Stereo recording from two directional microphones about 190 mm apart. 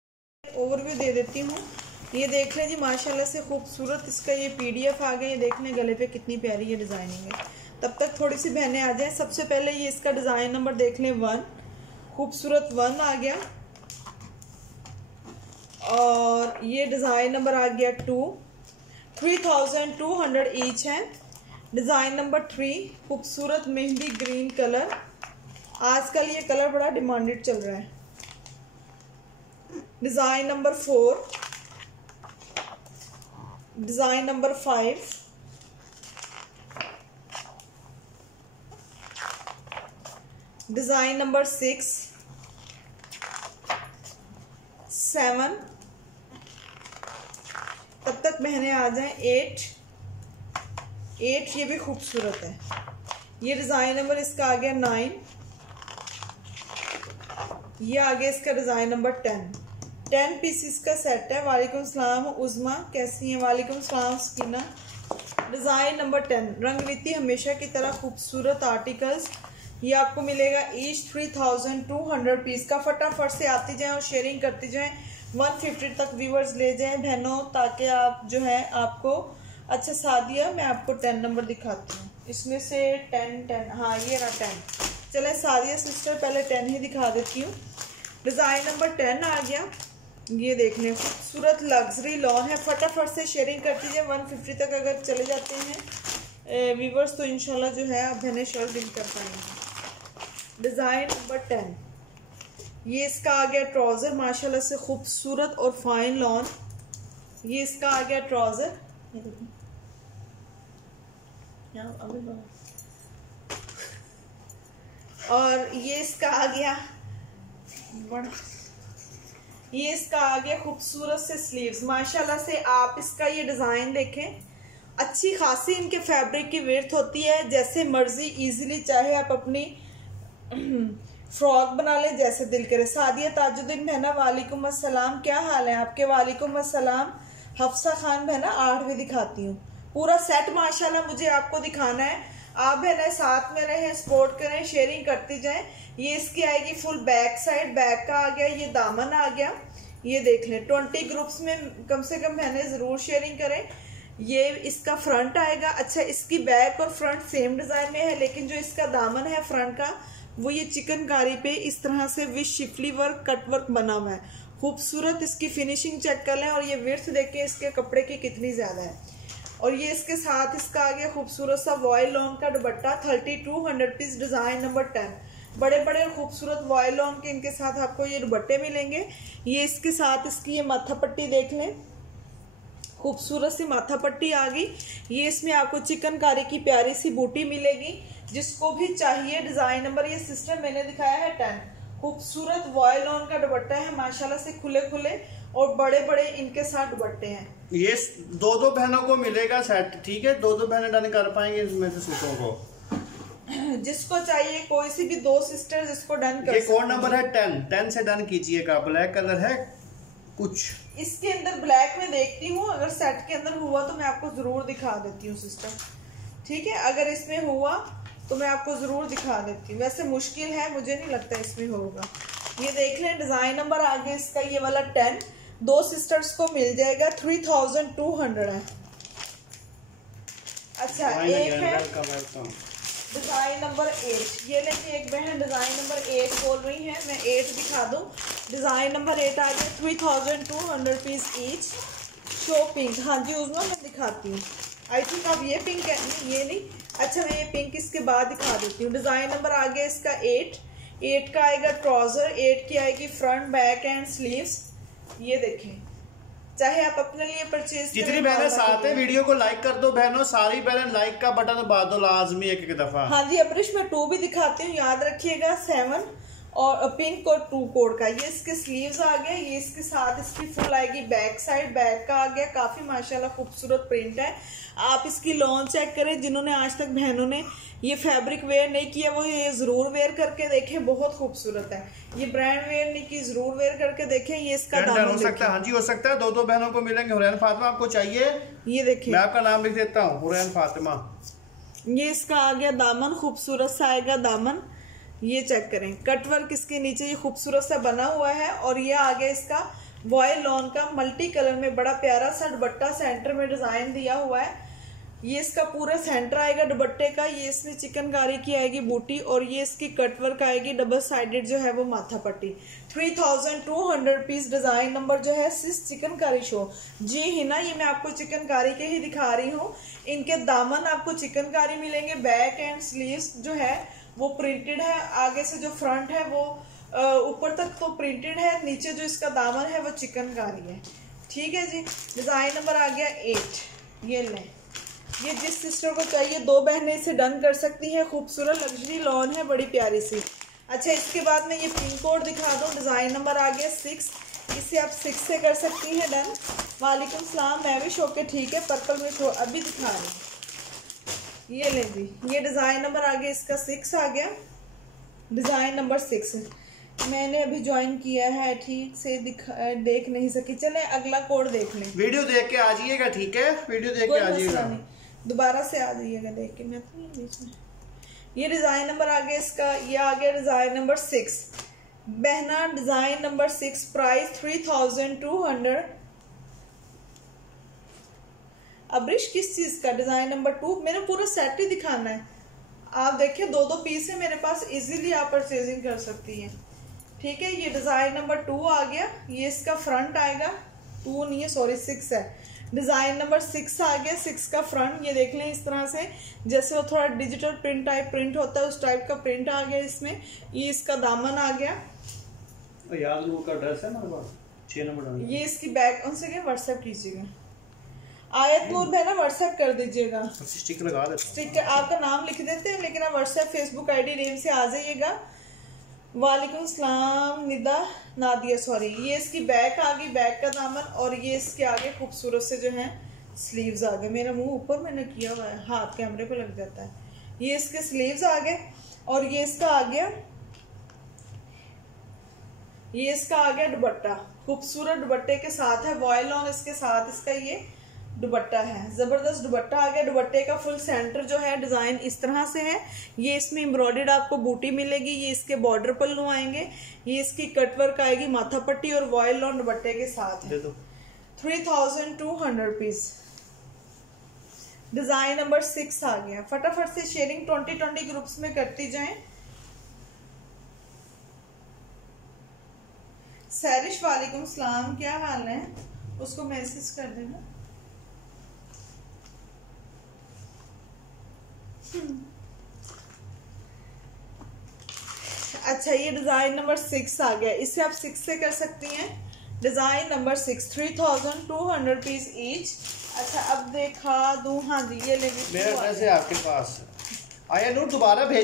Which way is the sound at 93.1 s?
40° right (ahead or behind).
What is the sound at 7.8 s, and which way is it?
A woman's voice, 40° right (ahead or behind).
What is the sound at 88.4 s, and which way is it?
Speech, 45° right (ahead or behind).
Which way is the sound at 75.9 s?
35° right (ahead or behind).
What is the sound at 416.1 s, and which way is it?
A woman's voice, 35° right (ahead or behind).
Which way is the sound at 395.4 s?
35° right (ahead or behind).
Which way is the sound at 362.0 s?
55° left (ahead or behind).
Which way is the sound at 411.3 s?
35° right (ahead or behind).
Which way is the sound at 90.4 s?
45° right (ahead or behind).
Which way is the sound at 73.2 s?
45° right (ahead or behind).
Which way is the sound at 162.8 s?
40° right (ahead or behind).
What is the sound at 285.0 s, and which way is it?
A man's voice, 55° left (ahead or behind).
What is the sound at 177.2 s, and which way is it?
A woman's voice, 45° right (ahead or behind).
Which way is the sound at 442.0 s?
50° right (ahead or behind).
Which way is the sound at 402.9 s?
50° left (ahead or behind).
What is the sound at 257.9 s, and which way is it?
Speech, 50° left (ahead or behind).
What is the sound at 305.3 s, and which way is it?
A woman's voice, 45° right (ahead or behind).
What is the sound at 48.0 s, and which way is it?
A woman's voice, 40° right (ahead or behind).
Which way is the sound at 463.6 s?
35° right (ahead or behind).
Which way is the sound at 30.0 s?
35° right (ahead or behind).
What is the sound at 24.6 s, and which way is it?
A woman's voice, 40° right (ahead or behind).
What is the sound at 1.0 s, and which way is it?
A woman's voice, 40° right (ahead or behind).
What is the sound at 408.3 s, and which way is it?
A woman's voice, 30° right (ahead or behind).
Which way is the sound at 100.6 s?
45° right (ahead or behind).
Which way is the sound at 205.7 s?
45° right (ahead or behind).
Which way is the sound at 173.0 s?
45° right (ahead or behind).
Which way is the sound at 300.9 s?
50° right (ahead or behind).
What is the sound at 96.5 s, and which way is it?
Speech, 35° right (ahead or behind).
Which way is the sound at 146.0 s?
45° right (ahead or behind).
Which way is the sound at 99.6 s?
15° right (ahead or behind).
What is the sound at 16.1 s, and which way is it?
A woman's voice, 40° right (ahead or behind).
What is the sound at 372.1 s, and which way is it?
A woman's voice, 40° right (ahead or behind).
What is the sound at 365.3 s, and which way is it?
A woman's voice, 35° right (ahead or behind).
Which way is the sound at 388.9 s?
45° right (ahead or behind).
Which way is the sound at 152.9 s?
45° right (ahead or behind).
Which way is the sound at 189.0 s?
50° right (ahead or behind).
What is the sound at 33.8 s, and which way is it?
A woman's voice, 35° right (ahead or behind).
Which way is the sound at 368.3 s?
40° right (ahead or behind).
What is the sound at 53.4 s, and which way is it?
A woman's voice, 40° right (ahead or behind).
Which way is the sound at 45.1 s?
40° right (ahead or behind).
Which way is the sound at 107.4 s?
45° right (ahead or behind).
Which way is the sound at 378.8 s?
35° right (ahead or behind).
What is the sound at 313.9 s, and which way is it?
A woman's voice, 25° right (ahead or behind).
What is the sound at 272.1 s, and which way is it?
A woman's voice, 50° right (ahead or behind).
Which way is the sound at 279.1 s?
40° right (ahead or behind).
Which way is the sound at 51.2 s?
35° right (ahead or behind).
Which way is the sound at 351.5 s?
45° right (ahead or behind).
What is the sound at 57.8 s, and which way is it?
A woman's voice, 40° right (ahead or behind).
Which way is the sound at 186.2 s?
30° right (ahead or behind).